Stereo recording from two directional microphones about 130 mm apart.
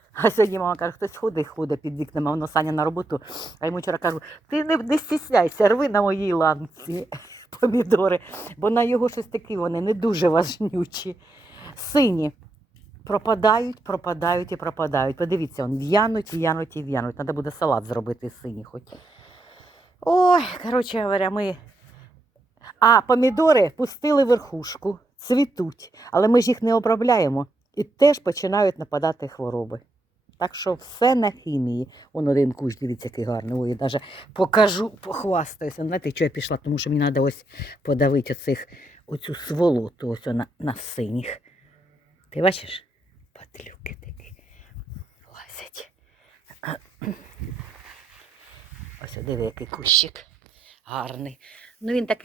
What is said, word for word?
А сьогодні мама каже, хтось ходить, ходить під вікнами, воно Саня на роботу. А йому вчора кажу, ти не, не стісняйся, рви на моїй ланці помідори. Бо на його щось такі вони не дуже важнючі. Сині пропадають, пропадають і пропадають. Подивіться, он в'януть, в'януть і в'януть. Треба буде салат зробити синій хоч. Ой, коротше говоря, ми... А помідори пустили верхушку, цвітуть, але ми ж їх не обробляємо. І теж починають нападати хвороби. Так що все на хімії. Вон один кущ, дивіться, який гарний. Ой, я навіть покажу, похвастаюся. Знаєте, що я пішла? Тому що мені треба ось подавити оцих, оцю сволоту ось на, на синіх. Ти бачиш? Падлюки такі лазять. Ось, диви, який кущик гарний. Ну він такий.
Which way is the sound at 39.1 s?
35° left (ahead or behind).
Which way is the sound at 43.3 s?
60° left (ahead or behind).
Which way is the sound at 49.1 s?
30° left (ahead or behind).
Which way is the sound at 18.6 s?
30° left (ahead or behind).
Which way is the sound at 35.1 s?
60° left (ahead or behind).